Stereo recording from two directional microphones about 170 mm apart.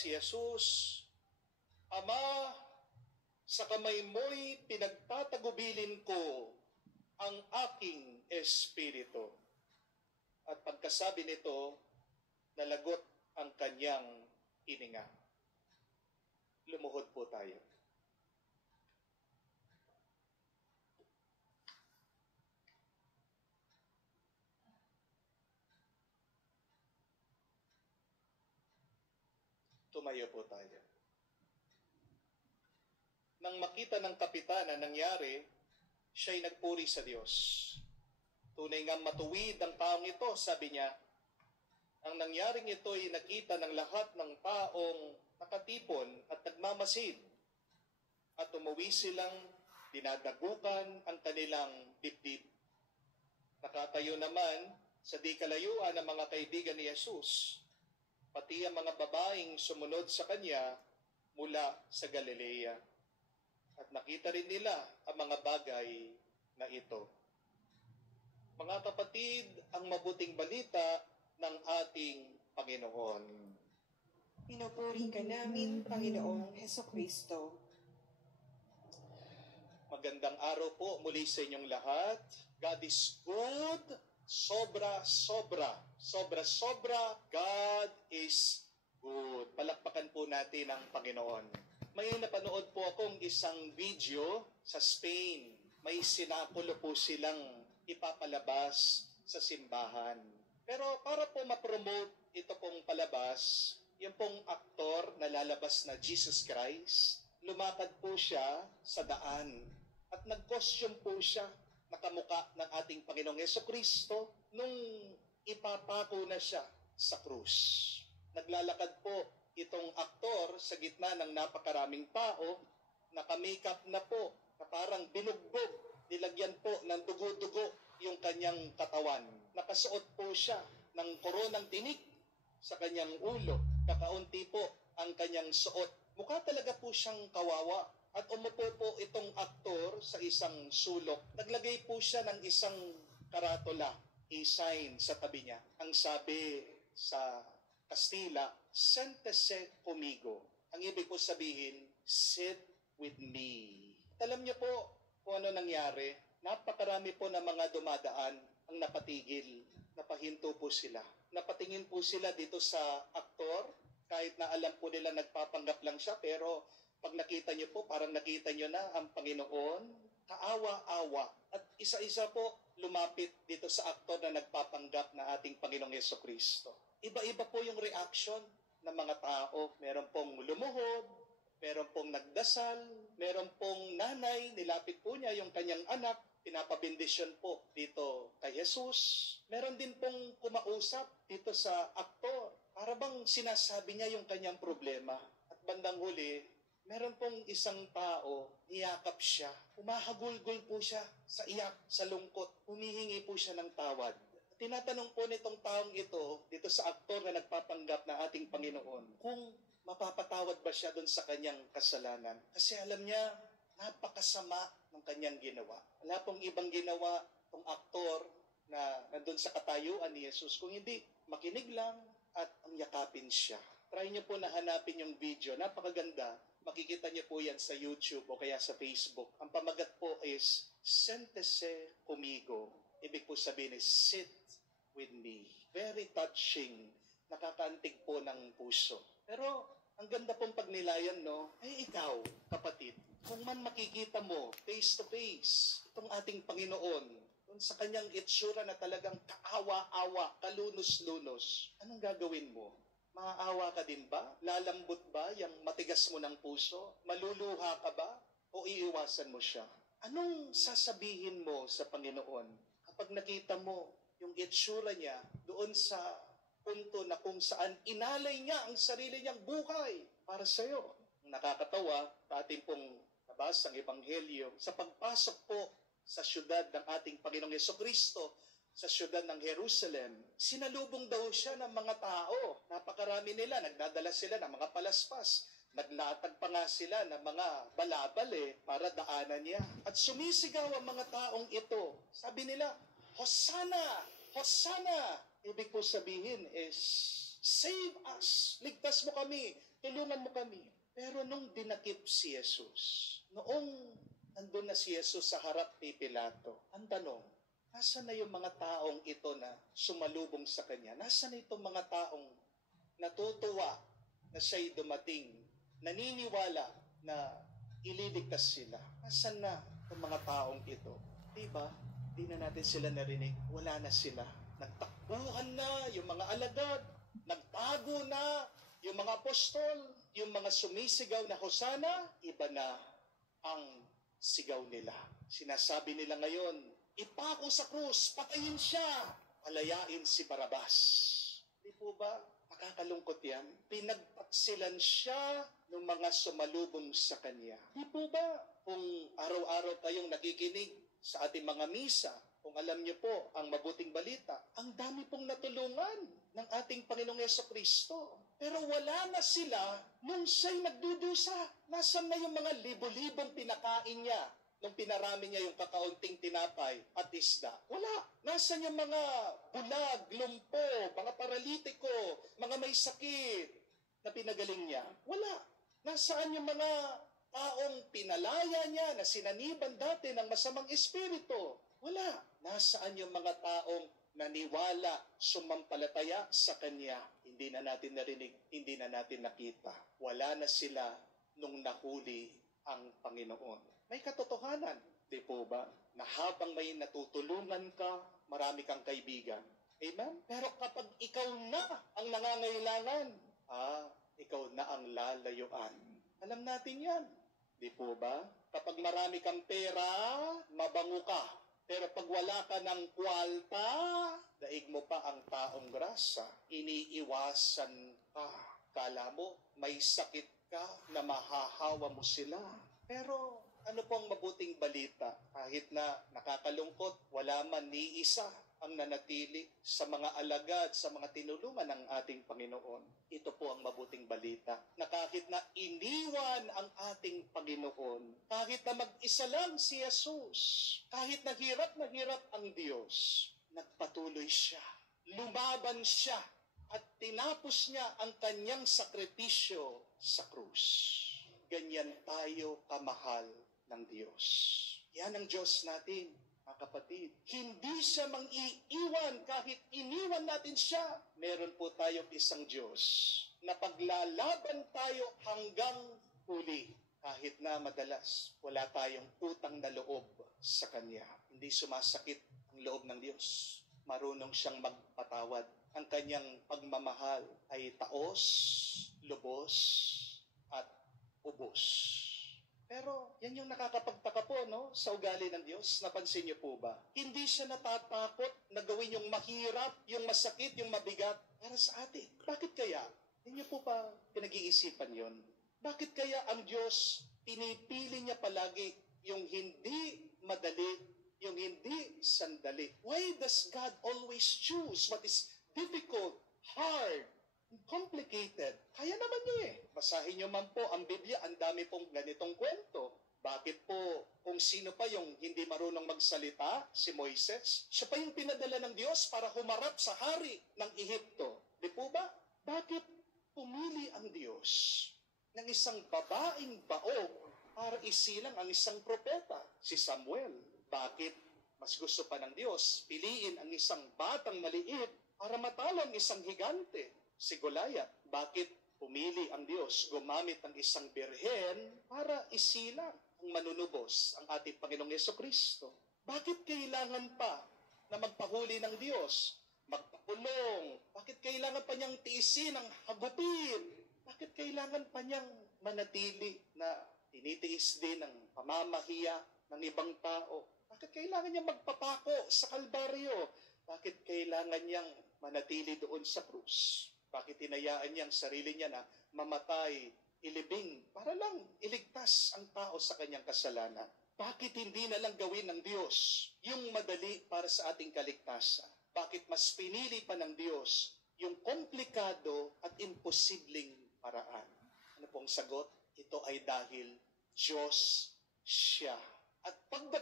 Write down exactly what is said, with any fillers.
si Jesus, Ama, sa kamay mo'y pinagtatagubilin ko ang aking espiritu. At pagkasabi nito, nalagot ang kanyang hininga. Lumuhod po tayo. Tumayo po tayo. Nang makita ng kapitan na nangyari, siya'y nagpuri sa Diyos. Tunay ngang matuwid ang taong ito, sabi niya. Ang nangyaring ito ay nakita ng lahat ng taong nakatipon at nagmamasid. At umuwi silang dinadagukan ang kanilang dibdib. Nakatayo naman sa di kalayuan ng mga kaibigan ni Jesus, pati ang mga babaeng sumunod sa kanya mula sa Galilea. At nakita rin nila ang mga bagay na ito. Mga kapatid, ang mabuting balita ng ating Panginoon. Pinupuri ka namin, Panginoong Hesukristo. Magandang araw po muli sa inyong lahat. God is good, sobra, sobra. Sobra, sobra, God is good. Palakpakan po natin ang Panginoon. May napanood po akong isang video sa Spain. May sinakulo po silang ipapalabas sa simbahan. Pero para po ma-promote ito pong palabas, yung pong aktor na lalabas na Jesus Christ, lumakad po siya sa daan. At nag-costume po siya, nakamuka ng ating Panginoong Hesukristo nung ipapako na siya sa krus. Naglalakad po itong aktor sa gitna ng napakaraming tao, naka-makeup na po, na parang binugbog, nilagyan po ng dugo-dugo yung kanyang katawan. Nakasuot po siya ng koronang tinik sa kanyang ulo, kakaunti po ang kanyang suot. Mukha talaga po siyang kawawa. At umupo po itong aktor sa isang sulok. Naglagay po siya ng isang karatula, i-sign sa tabi niya. Ang sabi sa Kastila, "Siéntese conmigo." Ang ibig po sabihin, sit with me. At alam niyo po kung ano nangyari. Napakarami po na mga dumadaan ang napatigil. Napahinto po sila. Napatingin po sila dito sa aktor. Kahit na alam po nila nagpapanggap lang siya. Pero pag nakita niyo po, parang nakita niyo na ang Panginoon kaawa-awa at isa-isa po lumapit dito sa aktor na nagpapanggap na ating Panginoong Jesucristo. Iba-iba po yung reaction ng mga tao. Meron pong lumuhod, meron pong nagdasal, meron pong nanay, nilapit po niya yung kanyang anak, pinapabendisyon po dito kay Jesus. Meron din pong kumausap dito sa aktor. Para bang sinasabi niya yung kanyang problema. At bandang huli, meron pong isang tao, niyakap siya. Humahagulgol po siya sa iyak, sa lungkot. Humihingi po siya ng tawad. Tinatanong po nitong taong ito, dito sa aktor na nagpapanggap na ating Panginoon, kung mapapatawad ba siya doon sa kanyang kasalanan. Kasi alam niya, napakasama ng kanyang ginawa. Wala pong ibang ginawa itong aktor na nandun sa katayuan ni Jesus, kung hindi makinig lang at ang yakapin siya. Try niyo po na hanapin yung video. Napakaganda. Makikita niyo po yan sa YouTube o kaya sa Facebook. Ang pamagat po is, Siéntese conmigo. Ibig po sabihin is, sit with me. Very touching. Nakakaantig po ng puso. Pero, ang ganda pong pagnilayan, no? Eh, ikaw, kapatid, kung man makikita mo, face to face, itong ating Panginoon, sa kanyang itsura na talagang kaawa-awa, kalunos-lunos, anong gagawin mo? Maaawa ka din ba? Lalambot ba yung matigas mo ng puso? Maluluha ka ba? O iiwasan mo siya? Anong sasabihin mo sa Panginoon kapag nakita mo yung itsura niya doon sa punto na kung saan inalay niya ang sarili niyang buhay para sa iyo? Nakakatawa, ating pong nabasang Ebanghelyo, sa pagpasok po sa syudad ng ating Panginoong Jesucristo, sa syudad ng Jerusalem, sinalubong daw siya ng mga tao. Napakarami nila, nagdadala sila ng mga palaspas. Naglatag pa nga sila ng mga balabal eh, para daanan niya. At sumisigaw ang mga taong ito. Sabi nila, Hosanna! Hosanna! Ibig po sabihin is, save us! Ligtas mo kami! Tulungan mo kami! Pero nung dinakip si Jesus, noong nandun na si Jesus sa harap ni Pilato, ang tanong, nasaan na yung mga taong ito na sumalubong sa kanya? Nasaan na itong mga taong natutuwa na siya'y dumating, naniniwala na ililigtas sila. Asan na ang mga taong ito? Diba? Di na natin sila narinig. Wala na sila. Nagtakbuhan na yung mga alagad. Nagtago na yung mga apostol. Yung mga sumisigaw na Hosana, iba na ang sigaw nila. Sinasabi nila ngayon, ipako sa krus, patayin siya, palayain si Barabas. Di po ba? Makakalungkot yan. Pinagpaksilan siya ng mga sumalubong sa kanya. Di po ba? Kung araw-araw kayong nakikinig sa ating mga misa, kung alam niyo po ang mabuting balita, ang dami pong natulungan ng ating Panginoong Jesucristo. Pero wala na sila nung siya'y nagdudusa. Nasaan na yung mga libo-libong pinakain niya nung pinarami niya yung kakaunting tinapay at isda? Wala. Nasaan yung mga bulag, lumpo, mga paralitiko, mga may sakit na pinagaling niya? Wala. Nasaan yung mga taong pinalaya niya na sinaniban dati ng masamang espiritu? Wala. Nasaan yung mga taong naniwala, sumampalataya sa kanya? Hindi na natin narinig, hindi na natin nakita. Wala na sila nung nahuli ang Panginoon. May katotohanan, di po ba? Na habang may natutulungan ka, marami kang kaibigan. Amen? Pero kapag ikaw na ang nangangailangan, ah, ikaw na ang lalayuan. Alam natin yan. Di po ba? Kapag marami kang pera, mabango ka. Pero pag wala ka ng kwalta, daig mo pa ang taong grasa. Iniiwasan ka. Kala mo, may sakit ka na mahahawa mo sila. Pero ano pong mabuting balita? Kahit na nakakalungkot, wala man ni isa ang nanatili sa mga alagad, sa mga tinulungan ng ating Panginoon. Ito po ang mabuting balita, na kahit na iniwan ang ating Panginoon, kahit na mag-isa lang si Jesus, kahit na hirap na hirap ang Diyos, nagpatuloy siya, lumaban siya, at tinapos niya ang kanyang sakripisyo sa krus. Ganyan tayo kamahal ng Diyos. Yan ang Diyos natin. Mga kapatid, hindi siya mang-iiwan kahit iniwan natin siya. Meron po tayong isang Diyos na paglalaban tayo hanggang huli. Kahit na madalas wala tayong utang na loob sa Kanya. Hindi sumasakit ang loob ng Diyos. Marunong siyang magpatawad. Ang Kanyang pagmamahal ay taos, lubos, at ubos. Pero yan yung nakakapagtaka po, no? Sa ugali ng Diyos. Napansin niyo po ba? Hindi siya natatakot na gawin yung mahirap, yung masakit, yung mabigat para sa atin. Bakit kaya? Hindi niyo po pa pinag-iisipan yon? Bakit kaya ang Diyos pinipili niya palagi yung hindi madali, yung hindi sandali? Why does God always choose what is difficult, hard, complicated? Kaya naman niya eh. Basahin niyo man po ang Biblia, ang dami pong ganitong kwento. Bakit po kung sino pa yung hindi marunong magsalita, si Moises, siya pa yung pinadala ng Diyos para humarap sa hari ng Ehipto? Di po ba? Bakit pumili ang Diyos ng isang babaeng baog para isilang ang isang propeta, si Samuel? Bakit mas gusto pa ng Diyos piliin ang isang batang maliit para matalo ang isang higante, si Goliath? Bakit pumili ang Diyos gumamit ng isang birhen para isilang ang manunubos, ang ating Panginoong Jesucristo? Bakit kailangan pa na magpahuli ng Diyos, magpakulong? Bakit kailangan pa niyang tiisin ang hagupin? Bakit kailangan pa niyang manatili na tinitiis din ang pamamahiya ng ibang tao? Bakit kailangan niyang magpapako sa Kalbaryo? Bakit kailangan niyang manatili doon sa krus? Bakit hinayaan niya ang sarili niya na mamatay, ilibing, para lang iligtas ang tao sa kanyang kasalanan? Bakit hindi na lang gawin ng Diyos yung madali para sa ating kaligtasan? Bakit mas pinili pa ng Diyos yung komplikado at imposibleng paraan? Ano pong sagot? Ito ay dahil Diyos siya. At pag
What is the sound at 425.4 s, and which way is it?
Speech, 15° left (ahead or behind).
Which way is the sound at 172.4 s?
15° left (ahead or behind).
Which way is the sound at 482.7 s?
15° left (ahead or behind).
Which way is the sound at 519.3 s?
15° left (ahead or behind).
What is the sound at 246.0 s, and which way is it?
A man's voice, 15° left (ahead or behind).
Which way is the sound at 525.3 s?
15° left (ahead or behind).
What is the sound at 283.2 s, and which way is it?
Speech, 20° left (ahead or behind).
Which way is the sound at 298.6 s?
20° left (ahead or behind).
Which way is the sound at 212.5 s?
15° left (ahead or behind).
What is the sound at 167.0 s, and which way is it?
Speech, 15° left (ahead or behind).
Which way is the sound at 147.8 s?
20° left (ahead or behind).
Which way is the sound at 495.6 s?
15° left (ahead or behind).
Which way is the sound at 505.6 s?
15° left (ahead or behind).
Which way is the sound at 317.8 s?
15° left (ahead or behind).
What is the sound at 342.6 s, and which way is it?
Speech, 15° left (ahead or behind).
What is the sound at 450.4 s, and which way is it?
Speech, 30° left (ahead or behind).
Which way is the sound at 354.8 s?
20° left (ahead or behind).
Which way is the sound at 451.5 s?
15° left (ahead or behind).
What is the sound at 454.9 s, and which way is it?
Speech, 15° left (ahead or behind).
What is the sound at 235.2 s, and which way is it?
Speech, 15° left (ahead or behind).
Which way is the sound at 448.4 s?
15° left (ahead or behind).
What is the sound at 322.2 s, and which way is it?
A man's voice, 20° left (ahead or behind).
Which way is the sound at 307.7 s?
20° left (ahead or behind).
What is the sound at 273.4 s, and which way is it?
Music, 20° left (ahead or behind).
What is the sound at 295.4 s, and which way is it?
A woman's voice, 20° left (ahead or behind).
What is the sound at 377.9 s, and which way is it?
Speech, 15° left (ahead or behind).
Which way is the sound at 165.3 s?
15° left (ahead or behind).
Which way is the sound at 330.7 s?
20° left (ahead or behind).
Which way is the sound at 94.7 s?
20° left (ahead or behind).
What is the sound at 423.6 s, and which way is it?
Speech, 15° left (ahead or behind).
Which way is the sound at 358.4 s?
15° left (ahead or behind).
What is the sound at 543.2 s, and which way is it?
A man's voice, 15° left (ahead or behind).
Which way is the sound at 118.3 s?
15° left (ahead or behind).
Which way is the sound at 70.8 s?
20° left (ahead or behind).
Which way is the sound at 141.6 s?
15° left (ahead or behind).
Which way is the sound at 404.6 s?
15° left (ahead or behind).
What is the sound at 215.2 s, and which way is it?
Speech, 15° left (ahead or behind).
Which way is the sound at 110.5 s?
15° left (ahead or behind).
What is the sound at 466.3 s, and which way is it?
Speech, 15° left (ahead or behind).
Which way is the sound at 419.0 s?
15° left (ahead or behind).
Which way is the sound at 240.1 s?
15° left (ahead or behind).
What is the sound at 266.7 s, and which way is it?
Music, 15° left (ahead or behind).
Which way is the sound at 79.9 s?
20° left (ahead or behind).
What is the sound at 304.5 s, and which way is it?
Speech, 15° left (ahead or behind).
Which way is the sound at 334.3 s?
20° left (ahead or behind).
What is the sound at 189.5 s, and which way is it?
Speech, 15° left (ahead or behind).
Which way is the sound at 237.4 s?
15° left (ahead or behind).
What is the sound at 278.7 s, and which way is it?
Music, 15° left (ahead or behind).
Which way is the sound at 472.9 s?
15° left (ahead or behind).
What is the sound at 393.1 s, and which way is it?
Speech, 15° left (ahead or behind).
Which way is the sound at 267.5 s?
20° left (ahead or behind).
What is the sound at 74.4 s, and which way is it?
A woman's voice, 20° left (ahead or behind).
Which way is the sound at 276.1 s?
20° left (ahead or behind).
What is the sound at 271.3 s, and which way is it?
Speech, 20° left (ahead or behind).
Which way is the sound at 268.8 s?
20° left (ahead or behind).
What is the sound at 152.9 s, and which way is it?
Speech, 15° left (ahead or behind).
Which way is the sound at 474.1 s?
15° left (ahead or behind).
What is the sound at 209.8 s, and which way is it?
Speech, 15° left (ahead or behind).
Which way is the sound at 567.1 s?
15° left (ahead or behind).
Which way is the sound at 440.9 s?
15° left (ahead or behind).